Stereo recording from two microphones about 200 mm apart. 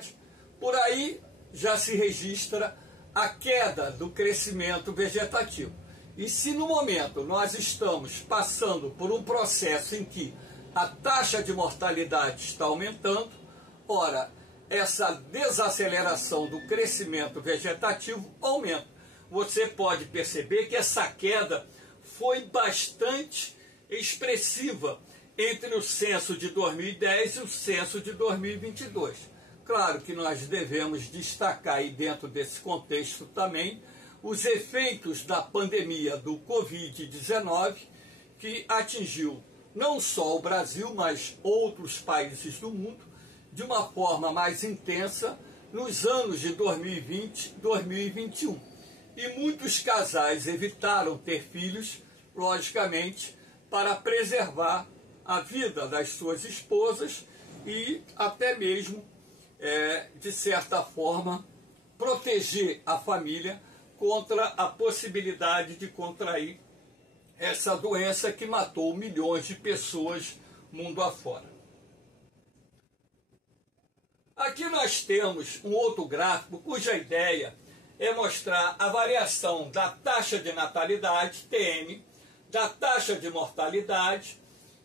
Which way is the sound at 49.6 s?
15° right (ahead or behind).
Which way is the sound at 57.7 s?
15° right (ahead or behind).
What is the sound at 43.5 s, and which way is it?
A man's voice, 10° right (ahead or behind).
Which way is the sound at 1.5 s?
15° right (ahead or behind).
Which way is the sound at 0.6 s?
15° right (ahead or behind).